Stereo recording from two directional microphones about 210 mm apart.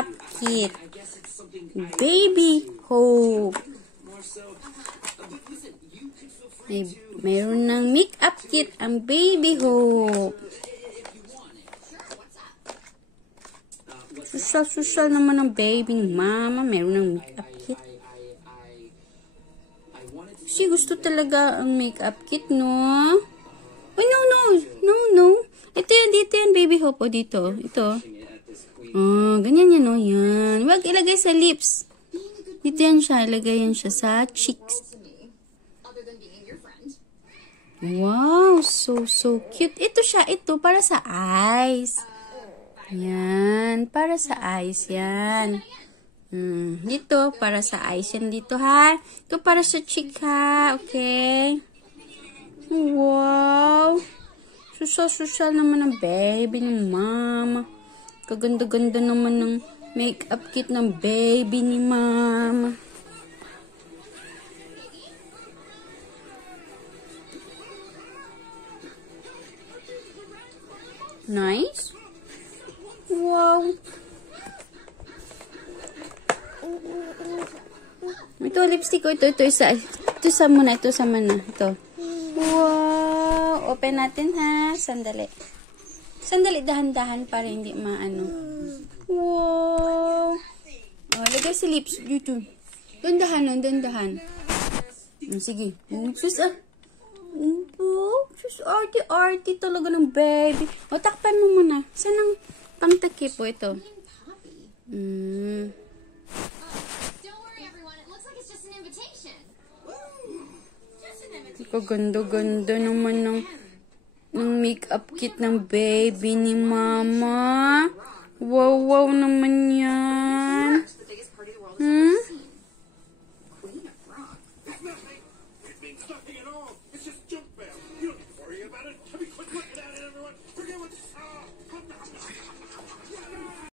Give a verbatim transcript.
Kit. Baby Hope. May, mayroon ng make-up kit ang Baby Hope. Social-social naman ang baby mama. Mayroon ng make-up kit. Kasi gusto talaga ang make-up kit, no? Oh, no, no. No, no. Ito yan, dito yan, Baby Hope. O, dito. Ito. Oh, ganyan yan, no? Yan. Huwag ilagay sa lips. Dito yan siya. Ilagay yan siya sa cheeks. Wow, so, so cute. Ito siya, ito, para sa eyes. Yan, para sa eyes yan. Hmm, dito, para sa eyes yan dito, ha? Ito, para sa cheek, ha? Okay? Wow! Susal-susal naman ng baby ng mama. Kaganda-ganda naman ng makeup kit ng baby ni mama. Nice? Wow! Ito, lipstick ko. Ito, ito, isa. Ito, isa muna. Ito, isa muna. Ito. Wow! Open natin, ha? Sandali. Sandali, dahan-dahan para hindi maano. Wow! Oh, lagay si lips. Dito. Dandahan, no? Dandahan. Sige. Sus, ah. Sus, arty-arty talaga ng baby. O, takpan mo muna. Saan ang pangtakip po ito? Hmm. Kaganda-ganda naman ng, ng makeup kit ng baby ni mama. Wow, wow naman yan. Hmm?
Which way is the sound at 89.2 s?
25° right (ahead or behind).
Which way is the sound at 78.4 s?
15° right (ahead or behind).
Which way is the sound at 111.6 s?
10° right (ahead or behind).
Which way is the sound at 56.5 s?
20° right (ahead or behind).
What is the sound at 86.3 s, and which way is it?
A woman's voice, 25° right (ahead or behind).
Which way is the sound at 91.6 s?
35° right (ahead or behind).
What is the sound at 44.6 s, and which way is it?
A woman's voice, 5° right (ahead or behind).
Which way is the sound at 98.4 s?
10° right (ahead or behind).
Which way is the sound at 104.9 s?
40° right (ahead or behind).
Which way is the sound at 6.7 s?
15° right (ahead or behind).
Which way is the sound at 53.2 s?
20° right (ahead or behind).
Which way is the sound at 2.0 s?
20° right (ahead or behind).